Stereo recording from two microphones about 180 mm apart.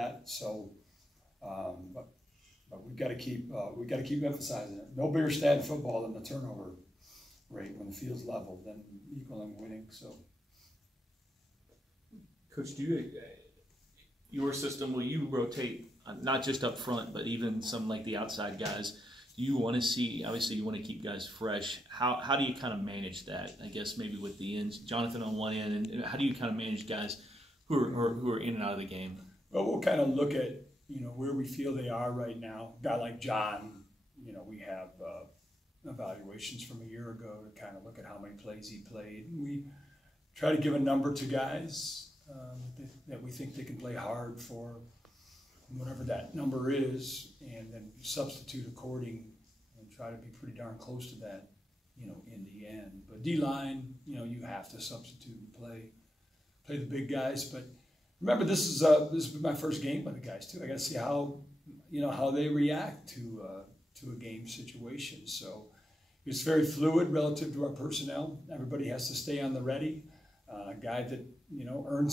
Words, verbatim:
that. So, um, but, but we've got to keep uh, we've got to keep emphasizing it. No bigger stat in football than the turnover rate when the field's level, than equaling winning. So, Coach, do you, uh, your system, will you rotate uh, not just up front, but even some like the outside guys? Do you want to see? Obviously, you want to keep guys fresh. How how do you kind of manage that? I guess maybe with the ends, Jonathan on one end, and how do you kind of manage guys who are who are, who are in and out of the game? Well, we'll kind of look at, you know, where we feel they are right now. A guy like John, you know, we have uh, evaluations from a year ago to kind of look at how many plays he played. And we try to give a number to guys um, that, that we think they can play hard for, whatever that number is, and then substitute according and try to be pretty darn close to that, you know, in the end. But D-line, you know, you have to substitute and play, play the big guys, but remember, this is uh, this is my first game with the guys too. I got to see how, you know, how they react to uh, to a game situation. So it's very fluid relative to our personnel. Everybody has to stay on the ready. Uh, a guy that, you know, earns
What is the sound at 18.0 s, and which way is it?
Speech, 25° right (ahead or behind).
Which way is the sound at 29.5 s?
Centre (ahead or behind).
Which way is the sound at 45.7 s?
Centre (ahead or behind).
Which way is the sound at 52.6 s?
Centre (ahead or behind).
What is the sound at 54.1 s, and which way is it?
A man's voice, centre (ahead or behind).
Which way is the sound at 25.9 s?
30° right (ahead or behind).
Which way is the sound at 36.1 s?
Centre (ahead or behind).